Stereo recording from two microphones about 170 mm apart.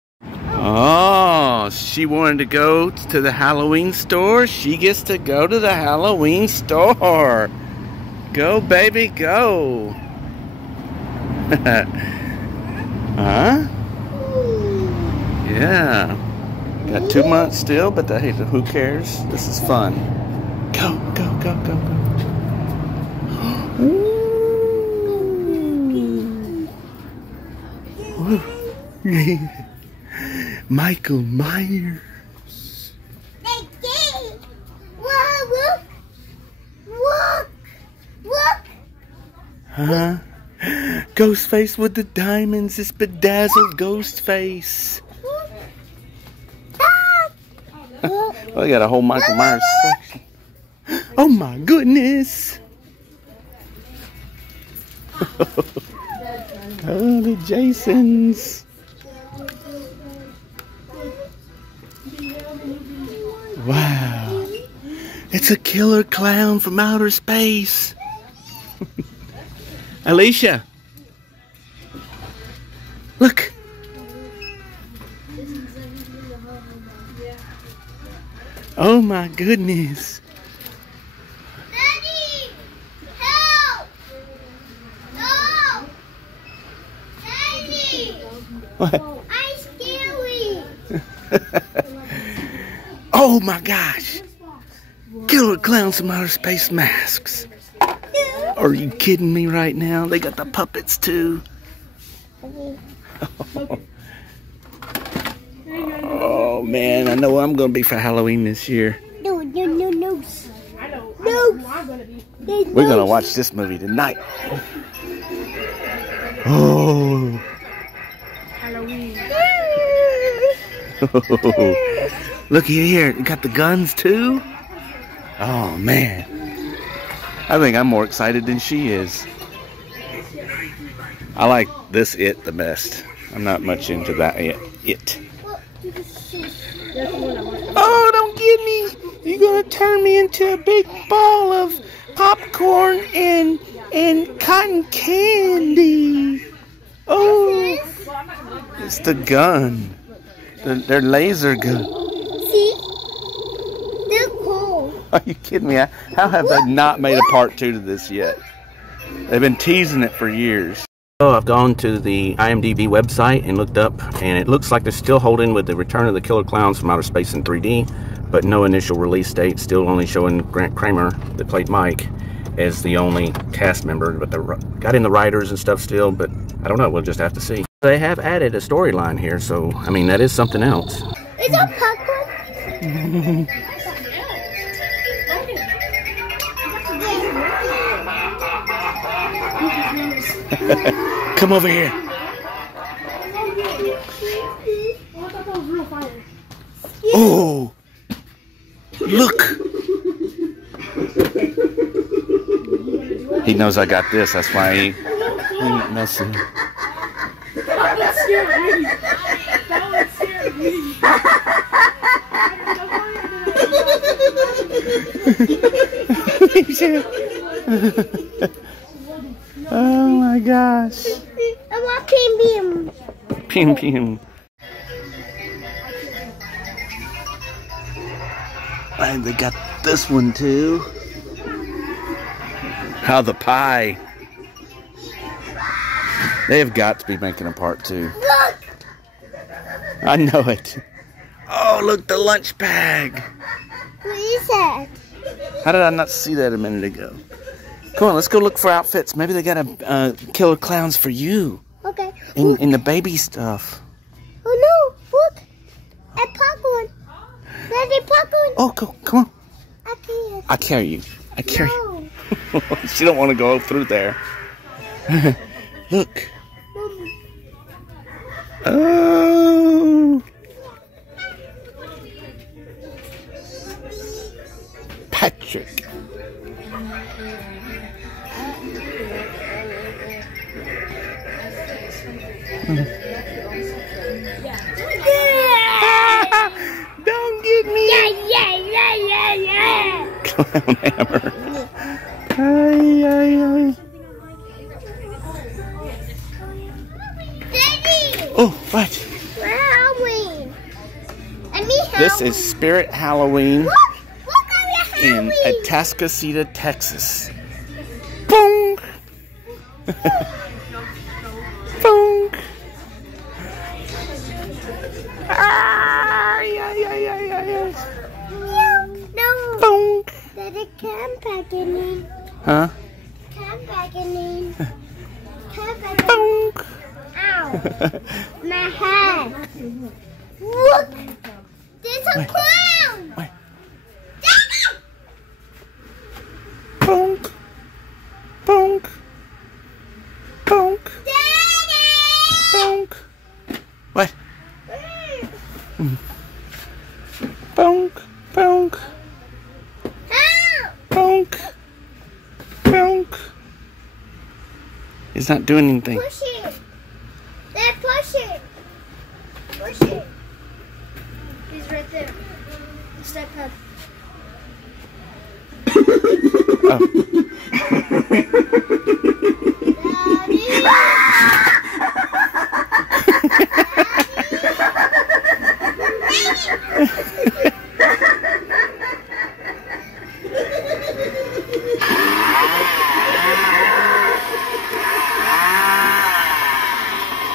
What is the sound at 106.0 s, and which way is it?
Speech, 5° right (ahead or behind).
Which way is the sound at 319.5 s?
15° right (ahead or behind).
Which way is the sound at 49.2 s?
Centre (ahead or behind).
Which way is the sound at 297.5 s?
65° right (ahead or behind).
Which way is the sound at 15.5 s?
25° right (ahead or behind).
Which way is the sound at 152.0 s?
40° right (ahead or behind).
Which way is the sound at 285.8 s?
15° right (ahead or behind).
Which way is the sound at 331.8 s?
25° left (ahead or behind).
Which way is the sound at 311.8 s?
10° right (ahead or behind).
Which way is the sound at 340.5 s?
15° right (ahead or behind).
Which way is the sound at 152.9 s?
35° right (ahead or behind).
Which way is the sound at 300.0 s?
45° right (ahead or behind).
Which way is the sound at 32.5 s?
25° right (ahead or behind).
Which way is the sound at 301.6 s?
30° right (ahead or behind).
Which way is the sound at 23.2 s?
35° right (ahead or behind).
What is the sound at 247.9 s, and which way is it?
Speech, 20° right (ahead or behind).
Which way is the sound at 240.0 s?
15° right (ahead or behind).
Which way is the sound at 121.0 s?
15° right (ahead or behind).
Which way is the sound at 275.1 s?
25° right (ahead or behind).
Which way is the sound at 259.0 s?
20° right (ahead or behind).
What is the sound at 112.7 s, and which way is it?
Speech, 20° right (ahead or behind).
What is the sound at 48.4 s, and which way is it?
Speech, 15° right (ahead or behind).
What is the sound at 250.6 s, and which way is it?
Speech, 5° right (ahead or behind).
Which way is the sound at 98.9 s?
20° right (ahead or behind).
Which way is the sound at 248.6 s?
20° right (ahead or behind).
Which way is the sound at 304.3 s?
25° right (ahead or behind).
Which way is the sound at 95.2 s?
20° right (ahead or behind).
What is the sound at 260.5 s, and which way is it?
Speech, 25° right (ahead or behind).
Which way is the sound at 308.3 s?
15° right (ahead or behind).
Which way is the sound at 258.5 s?
10° right (ahead or behind).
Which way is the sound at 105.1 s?
5° left (ahead or behind).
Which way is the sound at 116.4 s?
20° right (ahead or behind).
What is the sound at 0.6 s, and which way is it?
Speech, 30° right (ahead or behind).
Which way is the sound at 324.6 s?
15° right (ahead or behind).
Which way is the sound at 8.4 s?
30° right (ahead or behind).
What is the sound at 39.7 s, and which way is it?
Speech, 10° right (ahead or behind).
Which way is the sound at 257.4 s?
20° right (ahead or behind).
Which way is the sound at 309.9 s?
15° right (ahead or behind).